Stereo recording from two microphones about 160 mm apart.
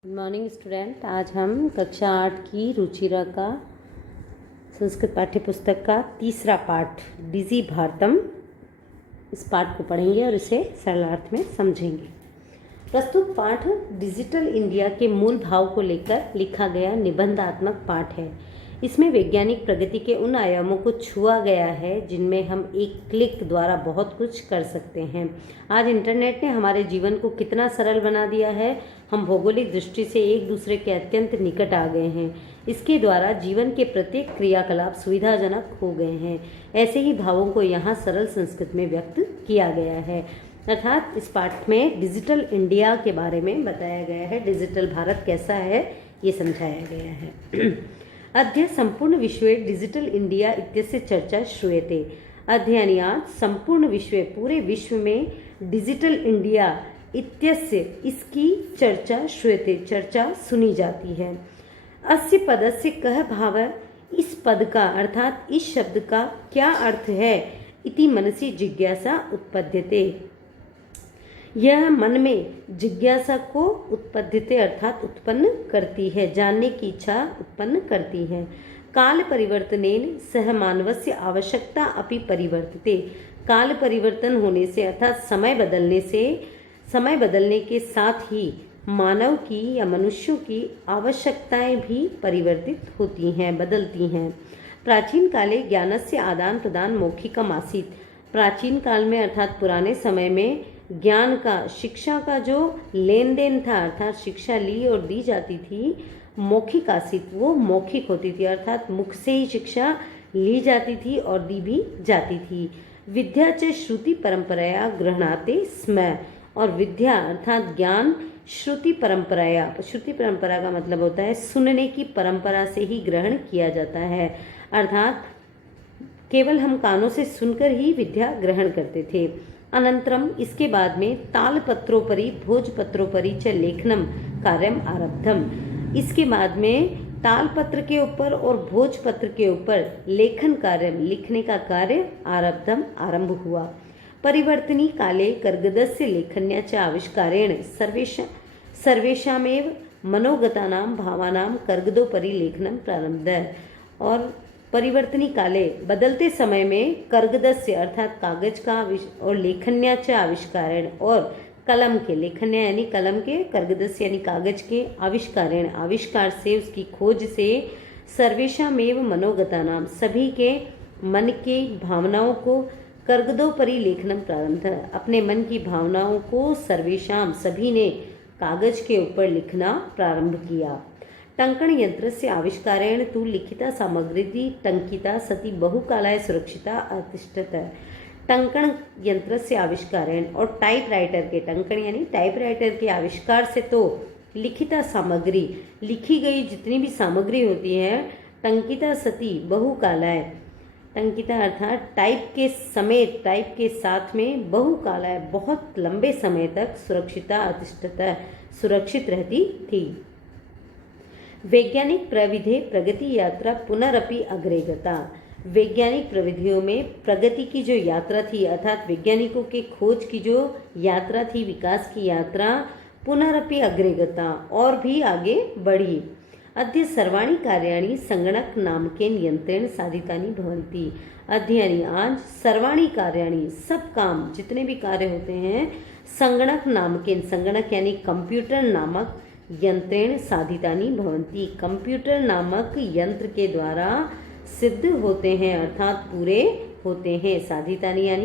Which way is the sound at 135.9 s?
50° left (ahead or behind).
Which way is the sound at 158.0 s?
50° left (ahead or behind).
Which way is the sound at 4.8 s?
30° left (ahead or behind).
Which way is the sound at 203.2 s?
50° left (ahead or behind).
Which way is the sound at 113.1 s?
50° left (ahead or behind).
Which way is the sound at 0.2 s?
25° left (ahead or behind).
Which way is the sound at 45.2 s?
50° left (ahead or behind).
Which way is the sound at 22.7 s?
40° left (ahead or behind).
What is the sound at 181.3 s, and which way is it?
A woman's voice, 50° left (ahead or behind).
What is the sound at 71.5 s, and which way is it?
A woman's voice, 45° left (ahead or behind).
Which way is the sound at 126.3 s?
50° left (ahead or behind).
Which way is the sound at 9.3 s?
30° left (ahead or behind).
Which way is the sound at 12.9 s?
45° left (ahead or behind).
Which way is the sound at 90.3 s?
50° left (ahead or behind).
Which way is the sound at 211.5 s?
50° left (ahead or behind).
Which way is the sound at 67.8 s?
45° left (ahead or behind).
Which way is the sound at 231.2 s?
50° left (ahead or behind).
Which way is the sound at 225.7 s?
50° left (ahead or behind).